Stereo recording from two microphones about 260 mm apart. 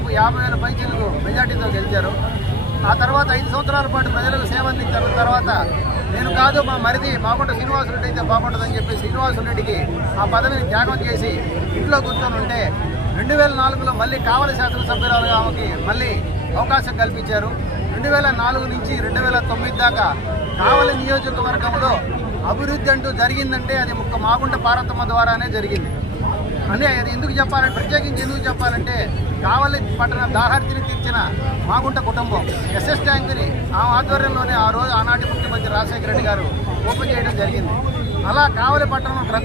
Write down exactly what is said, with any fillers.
యాభై వేల పైచీలకు మెజార్టీతో గెలిచారు. ఆ తర్వాత ఐదు సంవత్సరాల పాటు ప్రజలకు సేవ అందించిన తర్వాత నేను కాదు మా మరిది మాగుంట శ్రీనివాసరెడ్డి అయితే బాగుంటుందని చెప్పి శ్రీనివాసరెడ్డికి ఆ పదవిని త్యాగం చేసి ఇంట్లో కూర్చొని ఉంటే రెండు వేల నాలుగులో మళ్ళీ కావలి శాసనసభ్యురాలుగా ఆమెకి మళ్ళీ అవకాశం కల్పించారు. రెండు వేల నాలుగు నుంచి రెండు వేల తొమ్మిది దాకా కావలి నియోజకవర్గంలో అభివృద్ధి అంటూ జరిగిందంటే అది ఒక్క మాగుంట పార్వతమ్మ ద్వారానే జరిగింది. అంటే ఎందుకు చెప్పాలంటే ప్రత్యేకించి ఎందుకు చెప్పాలంటే కావలి పట్టణ దాహార్తిని తీర్చిన మాగుంట కుటుంబం ఎస్ఎస్ ట్యాంక్ని ఆ ఆధ్వర్యంలోనే ఆ రోజు ఆనాటి ముఖ్యమంత్రి రాజశేఖర రెడ్డి గారు ఓపెన్ చేయడం జరిగింది. అలా కావలి పట్టణం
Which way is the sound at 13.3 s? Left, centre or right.
Centre.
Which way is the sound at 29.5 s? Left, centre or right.
Centre.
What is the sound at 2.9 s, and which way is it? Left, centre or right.
Speech, centre.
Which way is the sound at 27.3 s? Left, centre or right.
Centre.